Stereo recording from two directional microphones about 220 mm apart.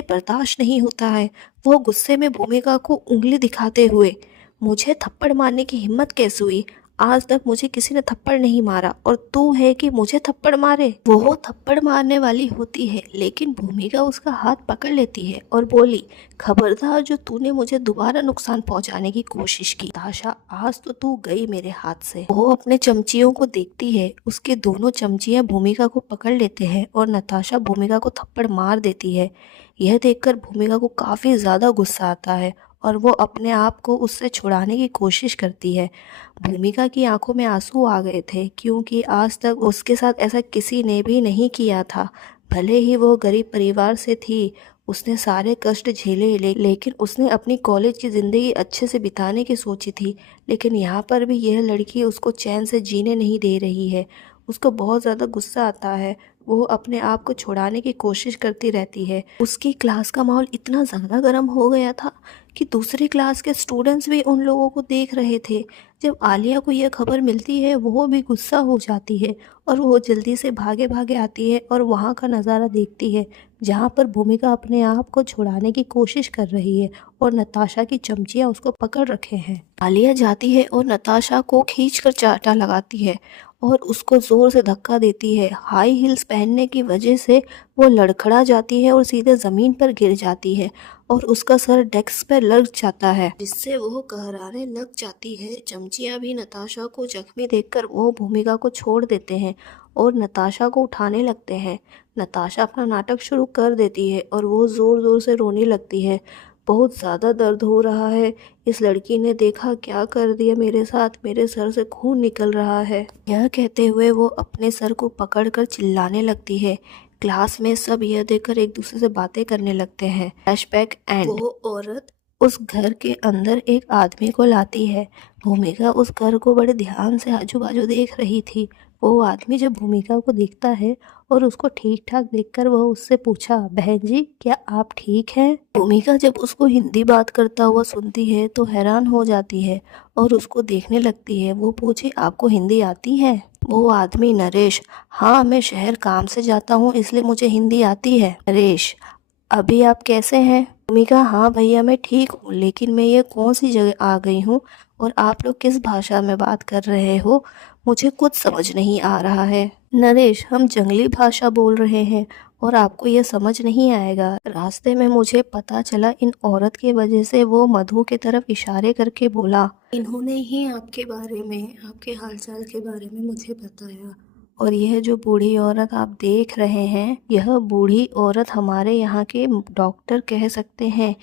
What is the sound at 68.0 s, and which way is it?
A woman's voice, 45° left (ahead or behind).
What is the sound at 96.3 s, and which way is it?
Speech, centre (ahead or behind).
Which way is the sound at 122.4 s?
50° left (ahead or behind).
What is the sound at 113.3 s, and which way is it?
Speech, 50° left (ahead or behind).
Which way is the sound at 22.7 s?
50° left (ahead or behind).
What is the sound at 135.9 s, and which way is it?
Speech, 50° left (ahead or behind).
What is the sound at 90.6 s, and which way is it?
Speech, 50° left (ahead or behind).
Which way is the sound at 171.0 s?
Centre (ahead or behind).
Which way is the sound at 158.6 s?
50° left (ahead or behind).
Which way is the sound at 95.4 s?
45° left (ahead or behind).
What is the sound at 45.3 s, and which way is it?
A woman's voice, 45° left (ahead or behind).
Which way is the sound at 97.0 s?
45° left (ahead or behind).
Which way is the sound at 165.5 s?
50° left (ahead or behind).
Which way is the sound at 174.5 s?
45° left (ahead or behind).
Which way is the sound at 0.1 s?
45° left (ahead or behind).